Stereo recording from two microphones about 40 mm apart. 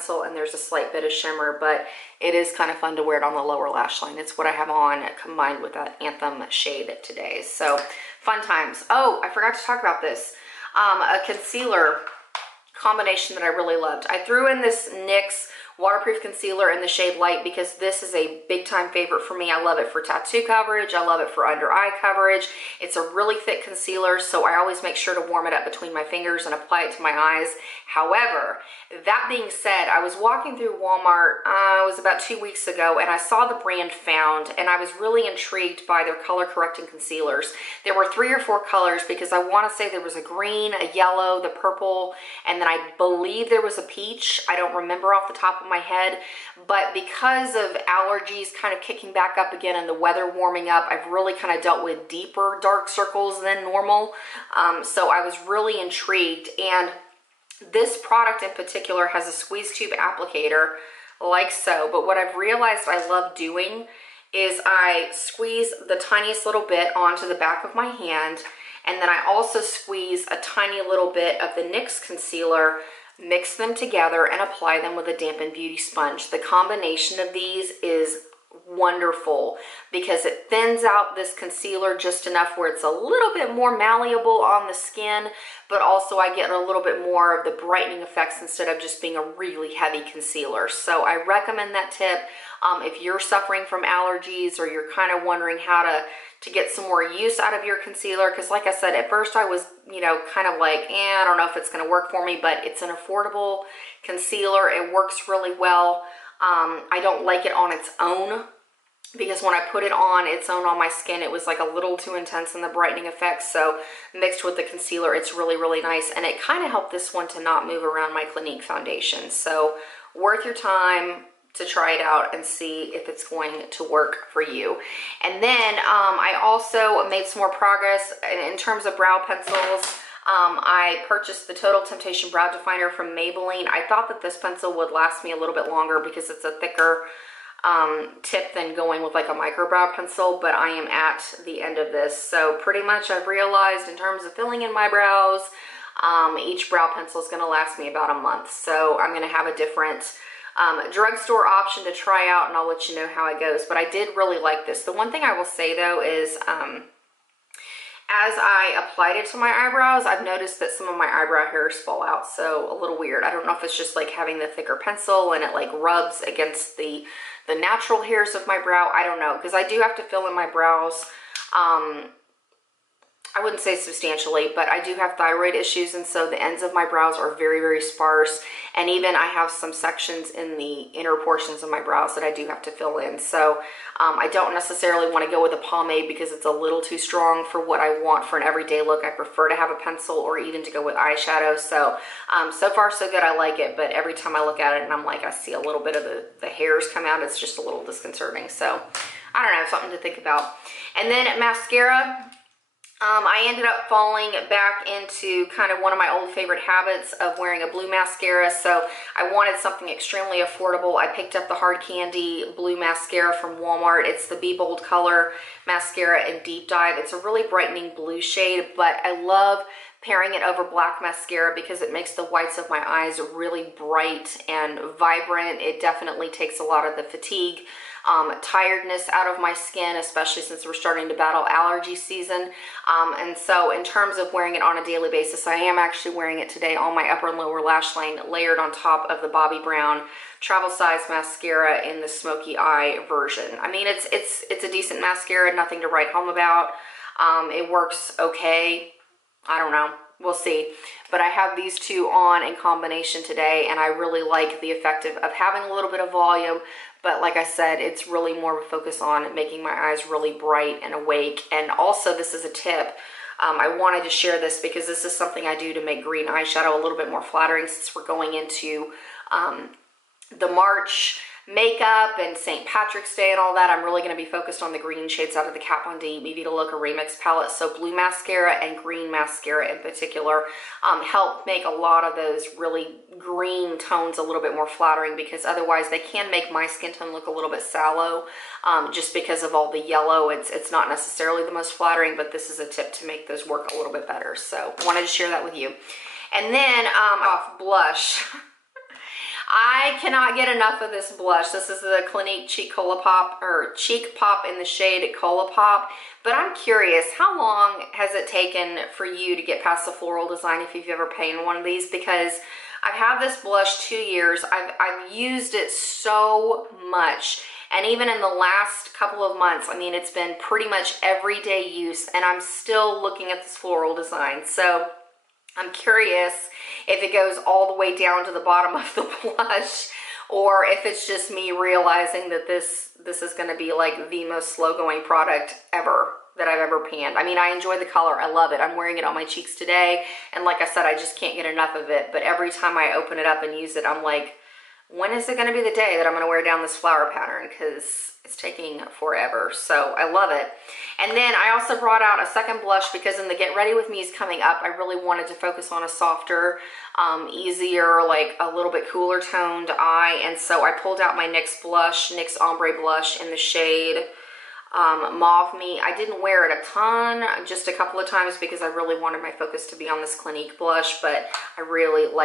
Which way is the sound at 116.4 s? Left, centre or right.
Centre.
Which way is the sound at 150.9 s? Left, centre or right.
Right.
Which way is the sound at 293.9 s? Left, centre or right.
Centre.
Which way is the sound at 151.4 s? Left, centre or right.
Centre.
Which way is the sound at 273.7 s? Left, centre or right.
Centre.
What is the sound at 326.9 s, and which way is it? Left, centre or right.
Speech, centre.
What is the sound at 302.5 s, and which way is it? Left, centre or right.
Speech, centre.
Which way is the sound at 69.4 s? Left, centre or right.
Centre.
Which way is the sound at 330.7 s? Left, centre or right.
Centre.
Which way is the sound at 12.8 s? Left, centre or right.
Centre.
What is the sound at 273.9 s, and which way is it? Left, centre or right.
Speech, centre.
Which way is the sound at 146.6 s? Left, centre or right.
Right.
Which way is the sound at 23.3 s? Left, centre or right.
Centre.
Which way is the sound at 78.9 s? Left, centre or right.
Centre.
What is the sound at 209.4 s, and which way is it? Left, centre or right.
Speech, centre.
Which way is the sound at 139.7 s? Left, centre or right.
Centre.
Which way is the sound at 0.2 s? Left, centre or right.
Centre.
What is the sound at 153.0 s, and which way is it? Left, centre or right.
Speech, centre.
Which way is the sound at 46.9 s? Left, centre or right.
Centre.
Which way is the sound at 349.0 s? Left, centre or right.
Centre.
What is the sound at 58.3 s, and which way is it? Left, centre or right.
Speech, centre.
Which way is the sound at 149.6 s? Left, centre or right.
Centre.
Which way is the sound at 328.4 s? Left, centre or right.
Centre.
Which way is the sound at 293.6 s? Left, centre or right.
Right.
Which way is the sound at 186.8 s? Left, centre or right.
Centre.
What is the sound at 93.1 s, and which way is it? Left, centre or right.
Speech, centre.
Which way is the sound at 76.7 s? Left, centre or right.
Right.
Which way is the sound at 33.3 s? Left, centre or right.
Centre.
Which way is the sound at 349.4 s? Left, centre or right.
Centre.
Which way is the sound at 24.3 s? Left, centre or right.
Centre.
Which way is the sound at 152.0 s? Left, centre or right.
Centre.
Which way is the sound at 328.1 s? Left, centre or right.
Right.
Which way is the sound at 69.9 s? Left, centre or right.
Centre.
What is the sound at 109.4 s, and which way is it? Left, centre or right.
Speech, centre.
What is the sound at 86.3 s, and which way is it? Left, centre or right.
A woman's voice, centre.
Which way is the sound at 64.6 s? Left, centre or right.
Right.